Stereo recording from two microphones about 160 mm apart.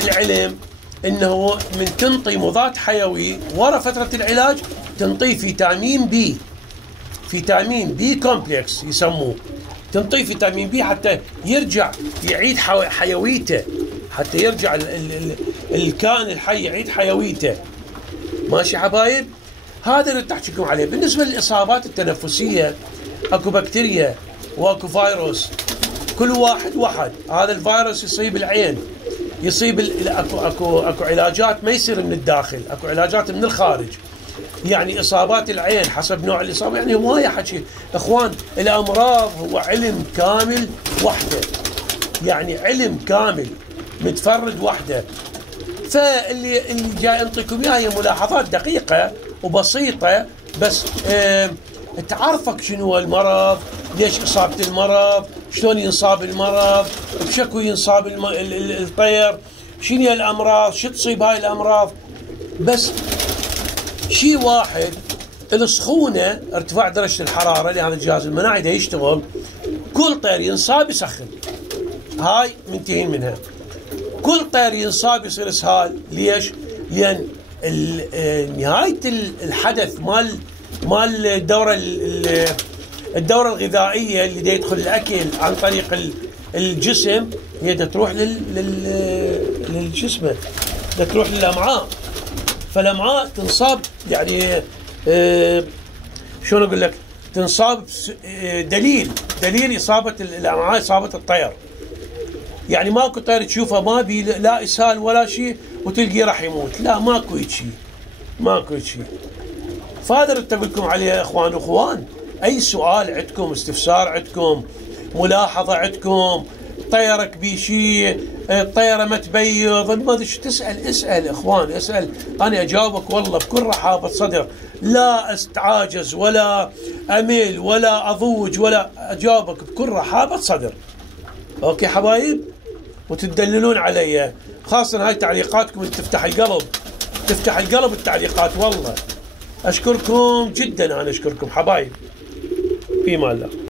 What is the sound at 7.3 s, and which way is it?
Speech, 25° left (ahead or behind).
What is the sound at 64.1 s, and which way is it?
A man's voice, 35° left (ahead or behind).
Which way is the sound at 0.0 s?
20° left (ahead or behind).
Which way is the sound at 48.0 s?
20° left (ahead or behind).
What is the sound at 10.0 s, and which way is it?
Speech, 35° left (ahead or behind).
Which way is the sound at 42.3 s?
25° left (ahead or behind).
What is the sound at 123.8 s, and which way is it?
A man's voice, 20° left (ahead or behind).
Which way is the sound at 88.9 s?
35° left (ahead or behind).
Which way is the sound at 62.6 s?
25° left (ahead or behind).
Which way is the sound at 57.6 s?
35° left (ahead or behind).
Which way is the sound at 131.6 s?
30° left (ahead or behind).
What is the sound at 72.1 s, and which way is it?
A man's voice, 20° left (ahead or behind).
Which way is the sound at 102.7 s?
15° left (ahead or behind).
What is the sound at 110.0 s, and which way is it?
A man's voice, 25° left (ahead or behind).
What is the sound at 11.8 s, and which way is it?
Speech, 20° left (ahead or behind).